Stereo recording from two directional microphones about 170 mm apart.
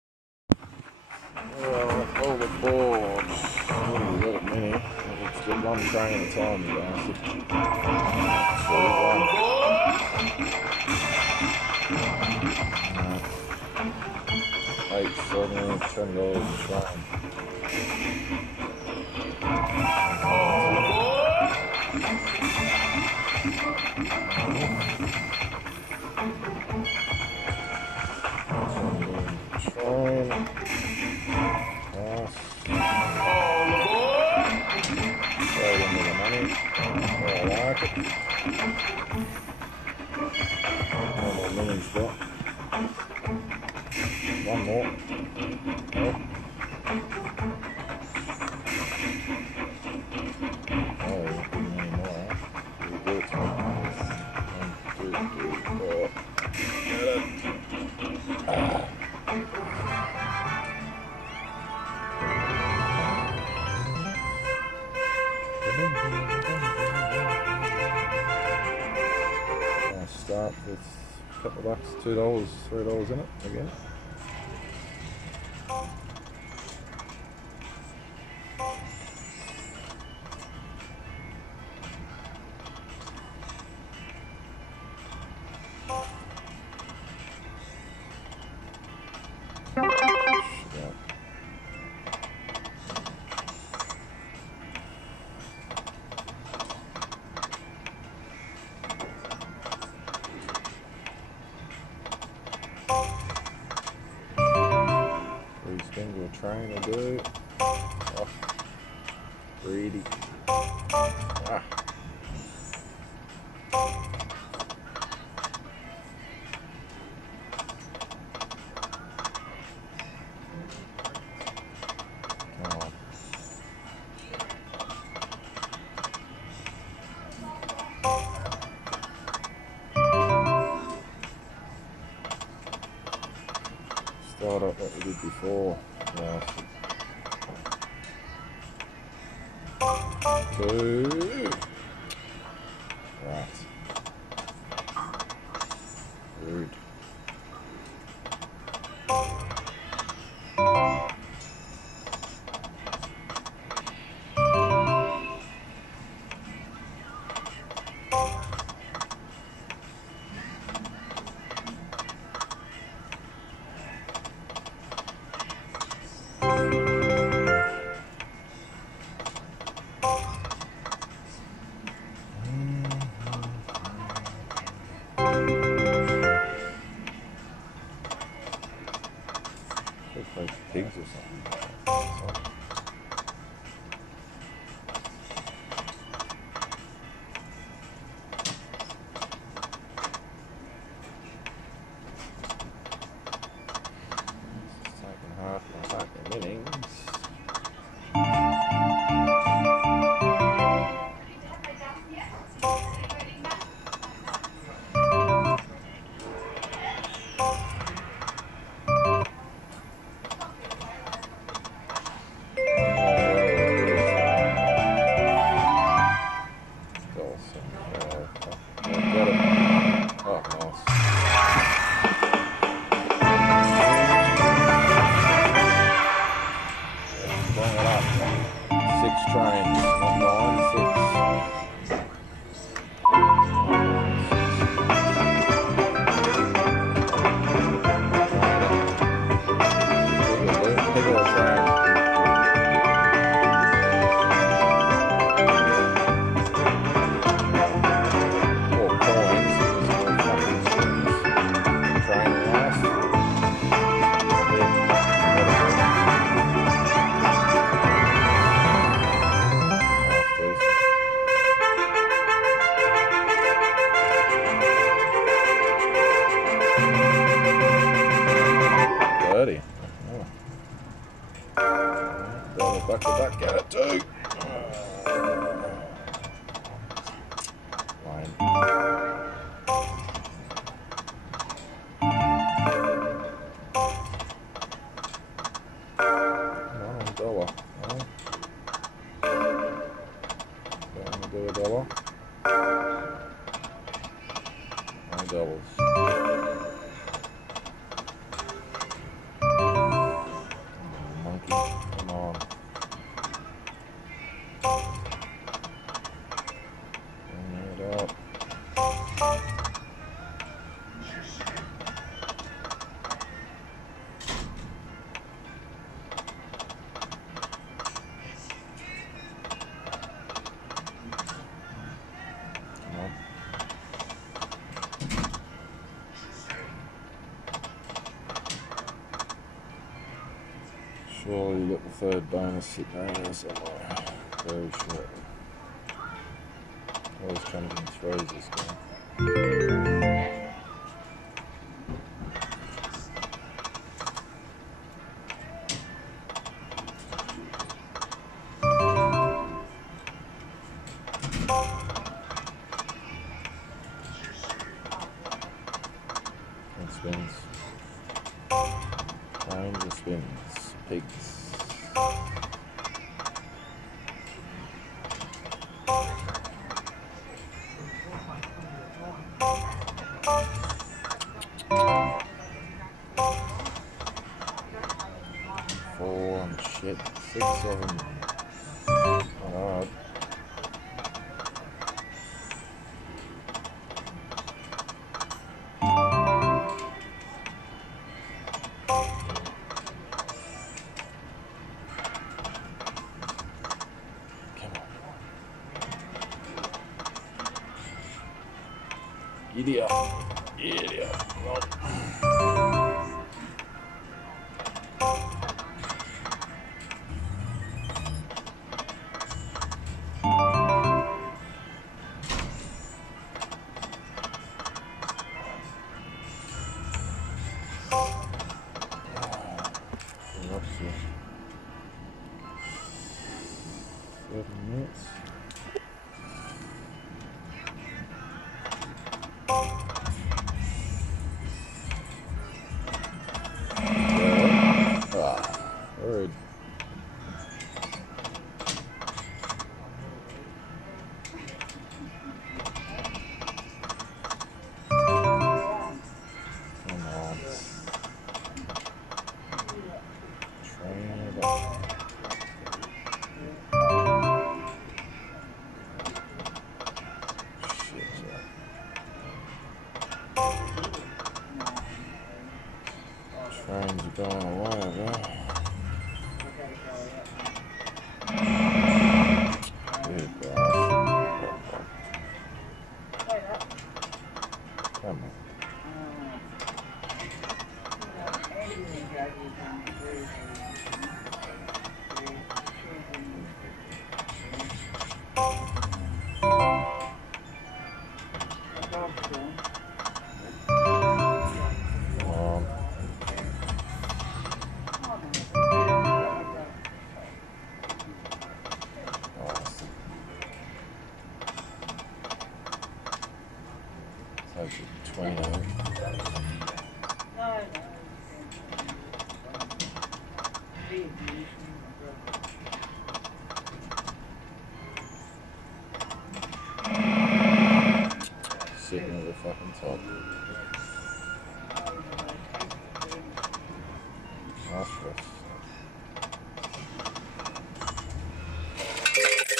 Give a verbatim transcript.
Uh, overboard. Oh, wait a minute. It's still gonna be trying to tell me, guys. So, uh, right, so I'm gonna turn those trying. Trying. Yes. Right into the money. Oh, I like it. One more mini spot. One more. Oh. Oh, any more. We do it. One, two, three, four. Get it. Ah. I'll start with a couple of bucks, two dollars, three dollars in it again. Single trying to do. Oh, greedy. Ah. Oh. Start up what we did before. Yeah. Two. Right. Rude. Like pigs or something. So. This is taking half my fucking winnings. Six trains, not nine, six. Bigger train. Four coins, four fucking strings. Train last. thirty. Down the back of that guy too. Line. Come on, dollar. Oh. Don't want to do a dollar. No dollars. Surely you got the third bonus sitting around there somewhere. Very short. Always comes in threes this game. And spins. Ranger spins. Pigs. Four and shit. Six, seven. Alright. Giddy up. Giddy up. Seven minutes. Word. Come on. Train it up. Trains are going away, bro. Good, bro. Come on. twenty. Sitting at the fucking top. Nice for us.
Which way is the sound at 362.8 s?
10° right (ahead or behind).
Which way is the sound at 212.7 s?
5° left (ahead or behind).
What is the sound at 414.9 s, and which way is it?
Music, 10° right (ahead or behind).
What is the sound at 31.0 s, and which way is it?
Music, 5° left (ahead or behind).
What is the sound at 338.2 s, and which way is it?
Mechanisms, 10° right (ahead or behind).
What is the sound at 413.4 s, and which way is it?
Typing, 50° left (ahead or behind).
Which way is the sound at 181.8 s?
10° left (ahead or behind).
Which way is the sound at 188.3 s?
50° left (ahead or behind).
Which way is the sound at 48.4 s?
5° left (ahead or behind).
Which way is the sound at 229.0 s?
10° left (ahead or behind).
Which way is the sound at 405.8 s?
10° right (ahead or behind).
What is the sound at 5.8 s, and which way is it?
Speech, 50° left (ahead or behind).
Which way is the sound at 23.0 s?
50° left (ahead or behind).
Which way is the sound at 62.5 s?
5° left (ahead or behind).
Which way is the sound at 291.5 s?
10° right (ahead or behind).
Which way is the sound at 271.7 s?
Centre (ahead or behind).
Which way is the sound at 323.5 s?
50° left (ahead or behind).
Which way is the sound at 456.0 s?
45° left (ahead or behind).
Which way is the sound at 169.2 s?
50° left (ahead or behind).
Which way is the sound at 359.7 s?
10° right (ahead or behind).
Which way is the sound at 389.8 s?
10° right (ahead or behind).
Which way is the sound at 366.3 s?
10° right (ahead or behind).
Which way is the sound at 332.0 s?
10° left (ahead or behind).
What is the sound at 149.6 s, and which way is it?
Typing, 10° right (ahead or behind).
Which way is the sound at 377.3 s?
10° left (ahead or behind).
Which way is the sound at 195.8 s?
50° left (ahead or behind).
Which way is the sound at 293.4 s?
50° left (ahead or behind).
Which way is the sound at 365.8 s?
10° left (ahead or behind).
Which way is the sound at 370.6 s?
10° right (ahead or behind).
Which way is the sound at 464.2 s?
10° left (ahead or behind).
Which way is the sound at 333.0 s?
50° left (ahead or behind).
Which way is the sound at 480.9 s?
50° left (ahead or behind).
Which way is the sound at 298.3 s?
10° right (ahead or behind).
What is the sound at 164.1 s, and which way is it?
Typing, 50° left (ahead or behind).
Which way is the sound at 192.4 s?
50° left (ahead or behind).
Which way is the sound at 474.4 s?
10° right (ahead or behind).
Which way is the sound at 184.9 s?
50° left (ahead or behind).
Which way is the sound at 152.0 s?
50° left (ahead or behind).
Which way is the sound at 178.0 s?
50° left (ahead or behind).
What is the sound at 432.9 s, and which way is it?
Mechanisms, 45° left (ahead or behind).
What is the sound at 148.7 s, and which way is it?
Music, 10° left (ahead or behind).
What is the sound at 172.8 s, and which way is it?
Typing, 50° left (ahead or behind).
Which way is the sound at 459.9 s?
50° left (ahead or behind).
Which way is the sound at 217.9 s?
50° left (ahead or behind).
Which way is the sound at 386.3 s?
5° right (ahead or behind).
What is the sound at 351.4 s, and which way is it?
Music, 10° left (ahead or behind).